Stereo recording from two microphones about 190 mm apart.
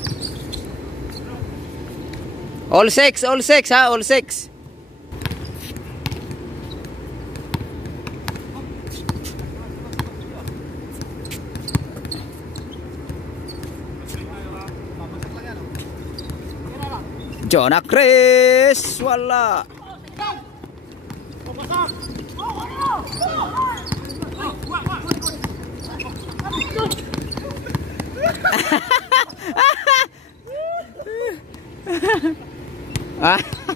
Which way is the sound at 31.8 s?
10° left (ahead or behind).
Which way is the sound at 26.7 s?
5° right (ahead or behind).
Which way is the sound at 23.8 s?
10° right (ahead or behind).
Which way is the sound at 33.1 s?
15° left (ahead or behind).